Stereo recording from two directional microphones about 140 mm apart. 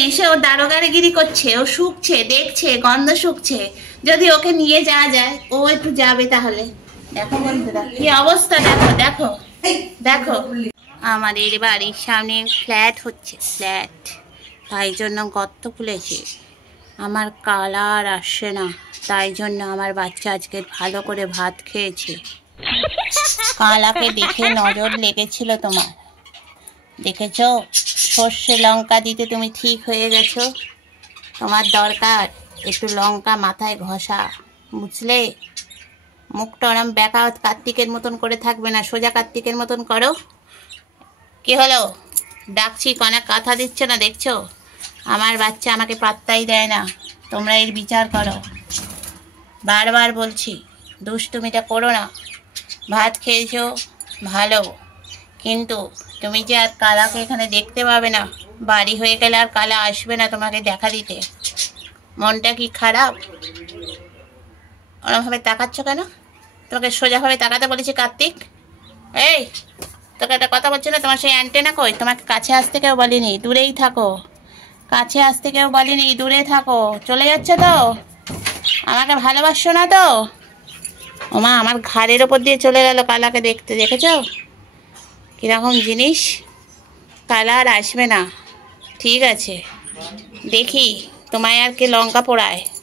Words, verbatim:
এসে ও দারোগারগিরি করছে, ও শুকছে, দেখছে, গন্ধ শুকছে। যদি ওকে নিয়ে যাওয়া যায়, ও একটু যাবে তাহলে। দেখো বন্ধুরা কি অবস্থা, দেখো দেখো দেখো। আমাদের বাড়ির সামনে ফ্ল্যাট হচ্ছে, ফ্ল্যাট, তাই জন্য গর্ত খুলেছে। আমার কালার আসছে না, তাই জন্য আমার বাচ্চা আজকে ভালো করে ভাত খেয়েছে। কালাকে দেখে নজর লেগেছিল তোমার, দেখেছো? সর্ষে লঙ্কা দিতে তুমি ঠিক হয়ে গেছো। তোমার দরকার একটু লঙ্কা মাথায় ঘষা, বুঝলে? মুখটা ওরম বেকা কার্তিকের মতন করে থাকবে না, সোজা কার্তিকের মতন করো। কি হলো? ডাকছি, কনে কথা দিচ্ছে না, দেখছো? আমার বাচ্চা আমাকে পাত্তাই দেয় না, তোমরা এর বিচার করো। বারবার বলছি দুষ্টুমিটা করো না। ভাত খেয়েছো ভালো, কিন্তু তুমি যে আর কালাকে এখানে দেখতে পাবে না, বাড়ি হয়ে গেলে আর কালা আসবে না তোমাকে দেখা দিতে। মনটা কি খারাপ? ওরমভাবে তাকাচ্ছ কেন? তোমাকে সোজাভাবে তাকাতে বলেছি কার্তিক। এই তোকে একটা কথা বলছি না, তোমার সেই অ্যান্টেনা কই? তোমাকে কাছে আসতে কেউ বলিনি, দূরেই থাকো। কাছে আসতে কেউ বলিনি, দূরে থাকো। চলে যাচ্ছে তো? আমাকে ভালোবাসছো না তো? ওমা, আমার ঘাড়ের ওপর দিয়ে চলে গেল কালাকে দেখতে, দেখেছো কীরকম জিনিস? কালা আর আসবে না, ঠিক আছে? দেখি তোমায় আর কে লঙ্কা পোড়ায়।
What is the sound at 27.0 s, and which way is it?
Speech, 45° right (ahead or behind).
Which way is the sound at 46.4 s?
Centre (ahead or behind).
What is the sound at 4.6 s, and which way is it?
Speech, 10° right (ahead or behind).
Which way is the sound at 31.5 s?
20° right (ahead or behind).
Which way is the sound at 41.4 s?
5° right (ahead or behind).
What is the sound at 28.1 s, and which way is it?
Speech, 50° right (ahead or behind).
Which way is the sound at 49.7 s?
Centre (ahead or behind).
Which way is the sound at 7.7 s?
10° right (ahead or behind).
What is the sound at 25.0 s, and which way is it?
Speech, 35° right (ahead or behind).